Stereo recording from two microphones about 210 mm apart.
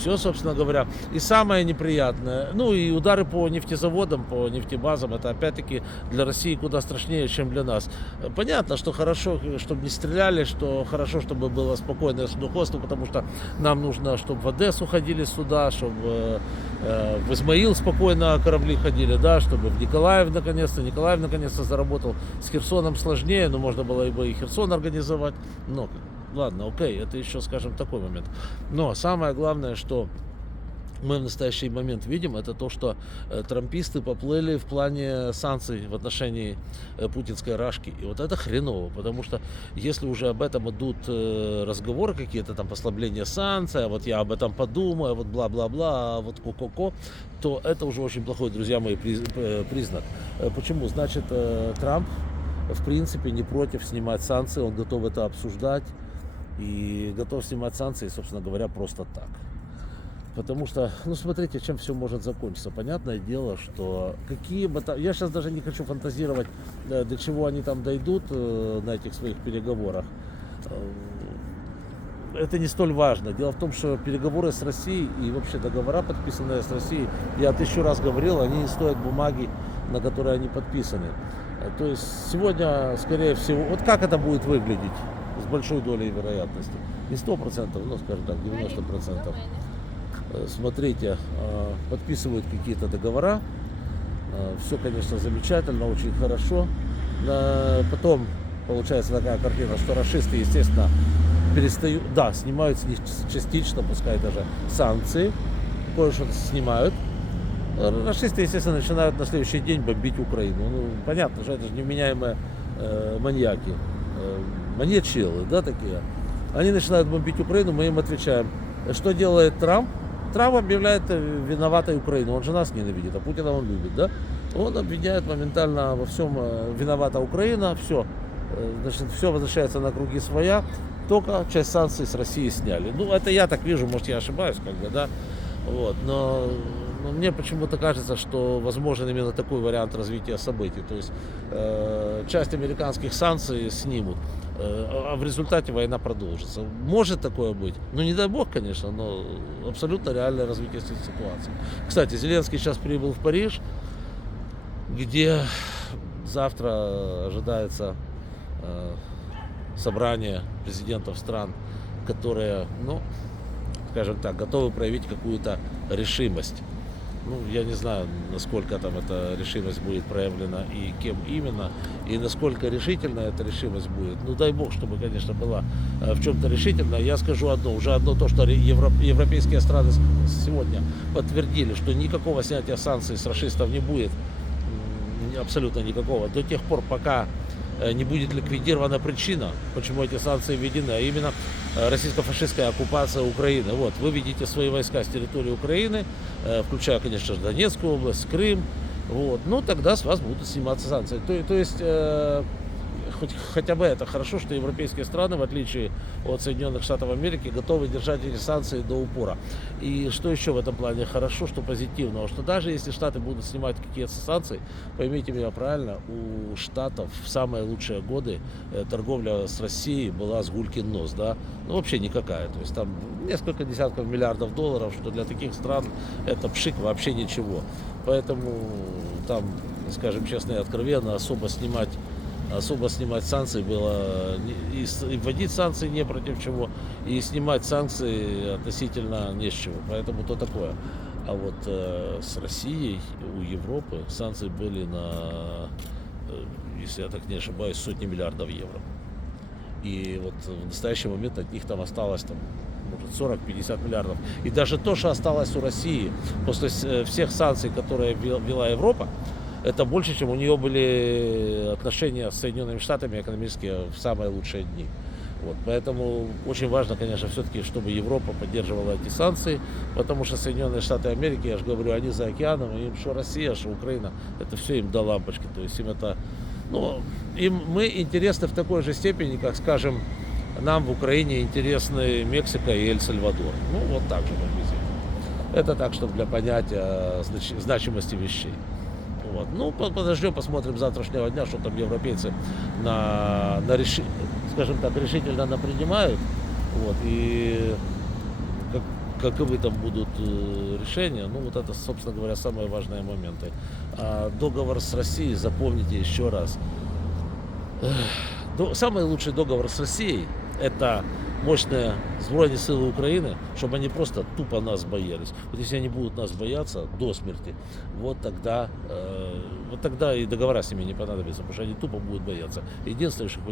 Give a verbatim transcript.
Все, собственно говоря. И самое неприятное, ну и удары по нефтезаводам, по нефтебазам, это опять-таки для России куда страшнее, чем для нас. Понятно, что хорошо, чтобы не стреляли, что хорошо, чтобы было спокойное судоходство, потому что нам нужно, чтобы в Одессу ходили суда, чтобы э, в Измаил спокойно корабли ходили, да, чтобы в Николаев наконец-то, Николаев наконец-то заработал. С Херсоном сложнее, но можно было бы и Херсон организовать. Но ладно, окей, это еще, скажем, такой момент. Но самое главное, что мы в настоящий момент видим, это то, что трамписты поплыли в плане санкций в отношении путинской рашки. И вот это хреново, потому что если уже об этом идут разговоры какие-то, там послабления санкций, а вот я об этом подумаю, вот бла-бла-бла, а вот ко-ко-ко, то это уже очень плохой, друзья мои, признак. Почему? Значит, Трамп в принципе не против снимать санкции, он готов это обсуждать и готов снимать санкции, собственно говоря, просто так. Потому что, ну смотрите, чем все может закончиться. Понятное дело, что какие бы там... Я сейчас даже не хочу фантазировать, до чего они там дойдут на этих своих переговорах. Это не столь важно. Дело в том, что переговоры с Россией и вообще договора, подписанные с Россией, я тысячу раз говорил, они не стоят бумаги, на которой они подписаны. То есть сегодня, скорее всего, вот как это будет выглядеть с большой долей вероятности? Не сто процентов, ну скажем так, девяносто процентов. Смотрите, подписывают какие-то договора, все, конечно, замечательно, очень хорошо. Потом получается такая картина, что рашисты, естественно, перестают, да, снимают с них частично, пускай даже санкции, кое-что снимают. Рашисты, естественно, начинают на следующий день бомбить Украину. Ну, понятно же, это же невменяемые э, маньяки, э, маньячилы, да, такие. Они начинают бомбить Украину, мы им отвечаем. Что делает Трамп? Трамп объявляет виноватой Украину, он же нас ненавидит, а Путина он любит, да? Он обвиняет моментально во всем виновата Украина, все, значит, все возвращается на круги своя, только часть санкций с России сняли. Ну, это я так вижу, может, я ошибаюсь, как бы, да, вот, но, но мне почему-то кажется, что возможен именно такой вариант развития событий, то есть э, часть американских санкций снимут, э, а в результате война продолжится. Может такое быть, ну не дай бог, конечно, но абсолютно реальное развитие ситуации. Кстати, Зеленский сейчас прибыл в Париж, где завтра ожидается э, собрание президентов стран, которые, ну, скажем так, готовы проявить какую-то решимость. Ну, я не знаю, насколько там эта решимость будет проявлена и кем именно, и насколько решительна эта решимость будет. Ну, дай бог, чтобы, конечно, была в чем-то решительна. Я скажу одно, уже одно то, что европейские страны сегодня подтвердили, что никакого снятия санкций с рашистов не будет, абсолютно никакого, до тех пор, пока не будет ликвидирована причина, почему эти санкции введены, а именно российско-фашистская оккупация Украины. Вот, вы видите свои войска с территории Украины, включая, конечно же, Донецкую область, Крым, вот, ну тогда с вас будут сниматься санкции. То, то есть, э, хоть, хотя бы это хорошо, что европейские страны, в отличие от Соединенных Штатов Америки, готовы держать эти санкции до упора. И что еще в этом плане хорошо, что позитивного, что даже если Штаты будут снимать какие-то санкции, поймите меня правильно, у Штатов в самые лучшие годы торговля с Россией была с гулькин нос, да, ну вообще никакая, то есть там несколько десятков миллиардов долларов, что для таких стран это пшик, вообще ничего. Поэтому там, скажем честно и откровенно, особо снимать Особо снимать санкции было, и вводить санкции не против чего, и снимать санкции относительно не с чего, поэтому то такое. А вот э, с Россией у Европы санкции были на, э, если я так не ошибаюсь, сотни миллиардов евро. И вот в настоящий момент от них там осталось там, может, сорок-пятьдесят миллиардов. И даже то, что осталось у России после всех санкций, которые ввела Европа, это больше, чем у нее были отношения с Соединенными Штатами экономические в самые лучшие дни. Вот, поэтому очень важно, конечно, все-таки, чтобы Европа поддерживала эти санкции, потому что Соединенные Штаты Америки, я же говорю, они за океаном, и им что Россия, что Украина, это все им до лампочки. То есть им это, ну, им мы интересны в такой же степени, как, скажем, нам в Украине интересны Мексика и Эль-Сальвадор. Ну, вот так же приблизительно. Это так, чтобы для понятия знач, значимости вещей. Вот. Ну, подождем, посмотрим завтрашнего дня, что там европейцы на, на реши, скажем так, решительно напринимают. Вот, и как, каковы там будут решения. Ну, вот это, собственно говоря, самые важные моменты. А договор с Россией, запомните еще раз. Самый лучший договор с Россией – это мощные Збройные силы Украины, чтобы они просто тупо нас боялись. Вот если они будут нас бояться до смерти, вот тогда, э, вот тогда и договора с ними не понадобятся, потому что они тупо будут бояться. Единственное, что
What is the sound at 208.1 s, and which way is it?
Speech, centre (ahead or behind).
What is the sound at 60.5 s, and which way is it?
Speech, 20° left (ahead or behind).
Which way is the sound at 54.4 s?
20° left (ahead or behind).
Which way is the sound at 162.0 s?
5° left (ahead or behind).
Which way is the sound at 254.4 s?
Centre (ahead or behind).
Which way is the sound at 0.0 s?
Centre (ahead or behind).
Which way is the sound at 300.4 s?
5° left (ahead or behind).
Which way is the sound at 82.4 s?
20° left (ahead or behind).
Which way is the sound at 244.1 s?
5° left (ahead or behind).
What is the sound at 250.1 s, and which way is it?
Speech, centre (ahead or behind).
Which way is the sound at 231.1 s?
Centre (ahead or behind).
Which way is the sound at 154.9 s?
Centre (ahead or behind).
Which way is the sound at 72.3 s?
10° left (ahead or behind).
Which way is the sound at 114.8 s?
10° left (ahead or behind).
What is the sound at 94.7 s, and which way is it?
Speech, 10° left (ahead or behind).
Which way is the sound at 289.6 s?
Centre (ahead or behind).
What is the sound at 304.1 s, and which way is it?
Speech, 5° left (ahead or behind).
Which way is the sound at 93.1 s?
10° left (ahead or behind).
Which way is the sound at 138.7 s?
5° left (ahead or behind).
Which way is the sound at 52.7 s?
20° left (ahead or behind).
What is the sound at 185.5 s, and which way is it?
Speech, 5° left (ahead or behind).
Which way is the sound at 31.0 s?
Centre (ahead or behind).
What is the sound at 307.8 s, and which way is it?
Speech, 5° left (ahead or behind).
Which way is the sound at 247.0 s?
5° left (ahead or behind).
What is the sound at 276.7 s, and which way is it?
Speech, centre (ahead or behind).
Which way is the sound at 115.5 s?
15° left (ahead or behind).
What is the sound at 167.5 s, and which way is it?
Speech, 5° left (ahead or behind).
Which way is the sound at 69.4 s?
20° left (ahead or behind).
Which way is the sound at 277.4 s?
Centre (ahead or behind).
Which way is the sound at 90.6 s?
15° left (ahead or behind).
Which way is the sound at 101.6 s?
15° left (ahead or behind).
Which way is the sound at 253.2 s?
5° left (ahead or behind).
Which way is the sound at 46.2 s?
Centre (ahead or behind).